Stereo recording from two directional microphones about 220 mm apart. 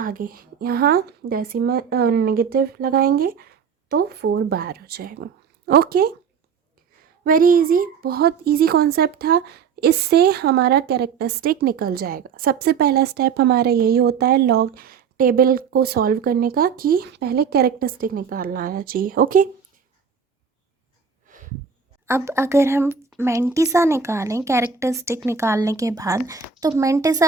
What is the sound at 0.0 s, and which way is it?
A child's voice, 40° right (ahead or behind).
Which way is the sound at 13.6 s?
45° right (ahead or behind).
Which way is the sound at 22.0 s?
10° right (ahead or behind).